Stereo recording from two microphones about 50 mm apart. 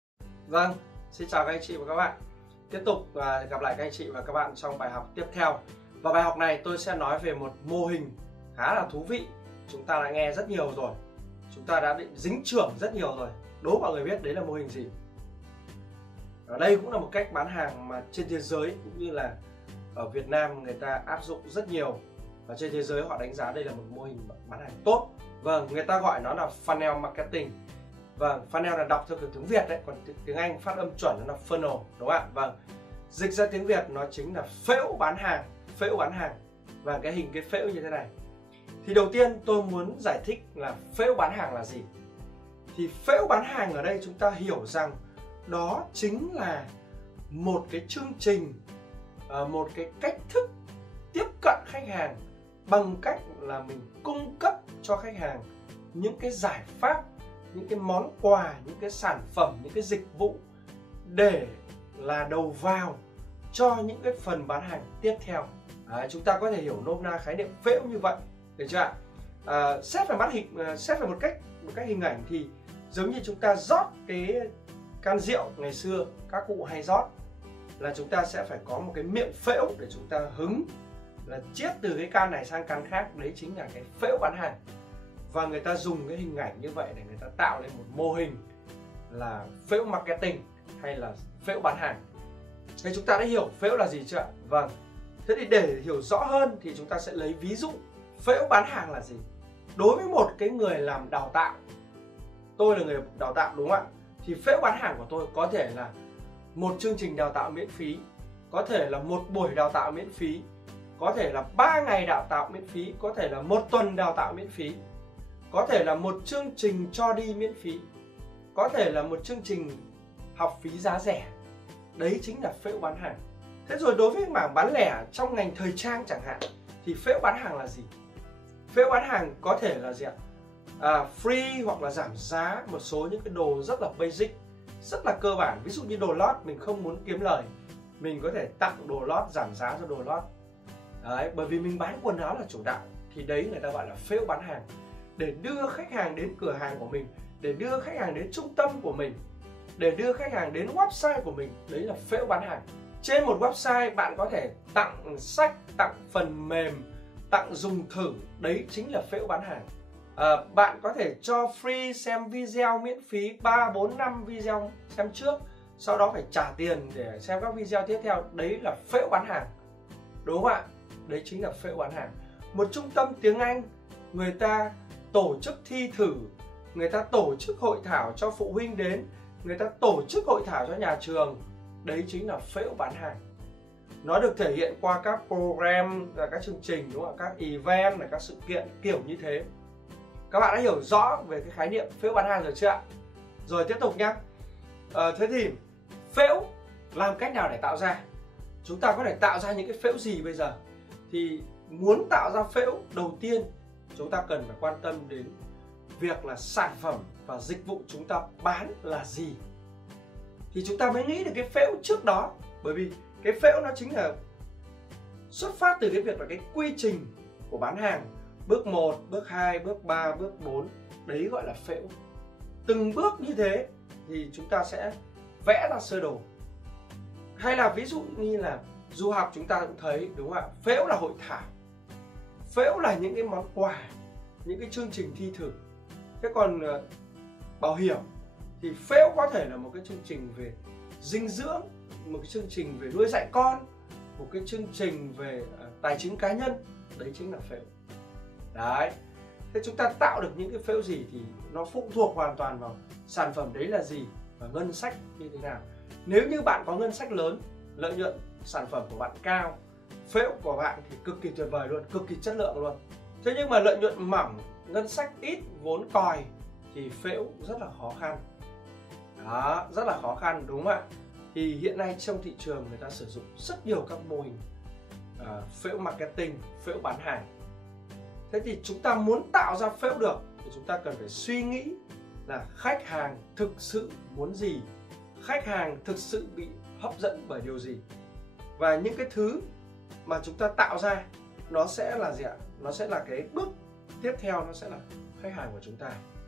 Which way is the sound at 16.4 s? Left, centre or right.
Centre.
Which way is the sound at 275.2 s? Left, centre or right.
Centre.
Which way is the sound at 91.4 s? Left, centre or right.
Centre.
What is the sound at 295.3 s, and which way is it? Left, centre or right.
Speech, centre.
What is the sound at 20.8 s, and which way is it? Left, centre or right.
Speech, centre.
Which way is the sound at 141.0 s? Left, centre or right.
Centre.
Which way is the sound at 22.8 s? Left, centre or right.
Centre.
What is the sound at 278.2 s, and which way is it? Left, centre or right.
Speech, centre.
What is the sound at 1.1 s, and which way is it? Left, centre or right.
Speech, centre.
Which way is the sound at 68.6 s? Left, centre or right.
Centre.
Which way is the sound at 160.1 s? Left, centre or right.
Centre.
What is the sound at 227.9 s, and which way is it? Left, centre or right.
Speech, centre.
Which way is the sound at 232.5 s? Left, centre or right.
Centre.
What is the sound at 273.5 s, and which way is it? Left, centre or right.
Speech, centre.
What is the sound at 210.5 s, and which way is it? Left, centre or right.
Speech, centre.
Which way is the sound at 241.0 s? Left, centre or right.
Centre.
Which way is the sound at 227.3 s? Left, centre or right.
Centre.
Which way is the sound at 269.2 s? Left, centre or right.
Centre.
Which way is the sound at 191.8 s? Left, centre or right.
Centre.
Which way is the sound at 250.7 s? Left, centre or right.
Centre.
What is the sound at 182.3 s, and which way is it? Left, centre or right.
Speech, centre.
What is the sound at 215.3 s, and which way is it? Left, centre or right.
Speech, centre.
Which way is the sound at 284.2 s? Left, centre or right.
Centre.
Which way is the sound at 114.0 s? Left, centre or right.
Centre.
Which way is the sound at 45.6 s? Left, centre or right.
Centre.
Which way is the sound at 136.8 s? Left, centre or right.
Centre.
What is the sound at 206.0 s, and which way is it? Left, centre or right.
Speech, centre.